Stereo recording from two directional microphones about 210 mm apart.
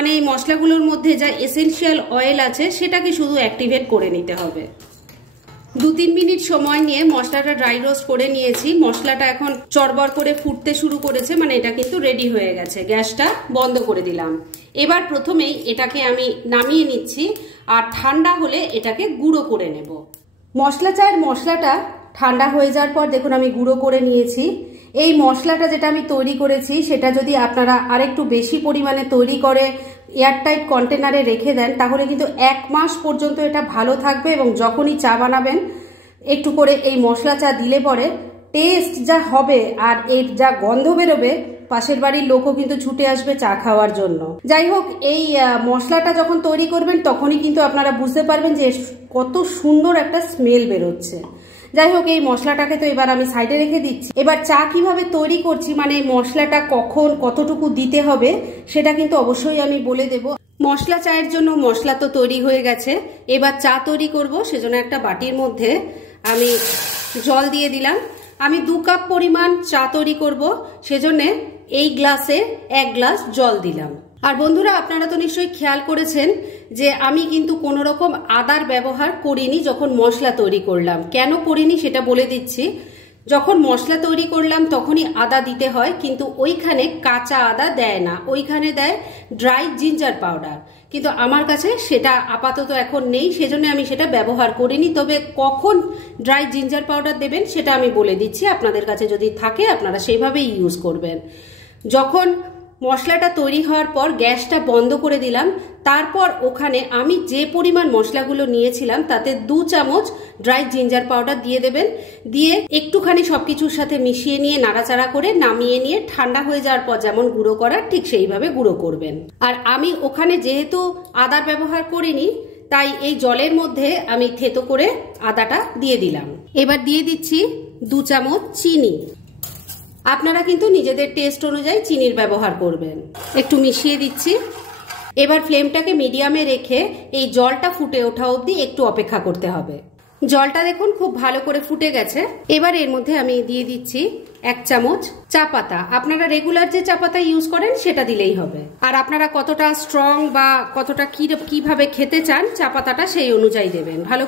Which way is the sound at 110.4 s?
30° left (ahead or behind).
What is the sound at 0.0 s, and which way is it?
A woman's voice, 40° right (ahead or behind).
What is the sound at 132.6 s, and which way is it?
A woman's voice, 30° left (ahead or behind).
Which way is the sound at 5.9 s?
35° right (ahead or behind).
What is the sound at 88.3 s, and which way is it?
A woman's voice, 30° left (ahead or behind).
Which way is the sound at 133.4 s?
40° left (ahead or behind).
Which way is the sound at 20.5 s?
10° right (ahead or behind).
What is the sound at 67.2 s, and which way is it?
A woman's voice, 35° left (ahead or behind).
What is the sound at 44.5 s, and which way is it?
A woman's voice, 15° right (ahead or behind).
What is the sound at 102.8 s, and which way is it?
A woman's voice, 35° left (ahead or behind).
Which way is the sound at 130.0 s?
30° left (ahead or behind).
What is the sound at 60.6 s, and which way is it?
A woman's voice, 30° left (ahead or behind).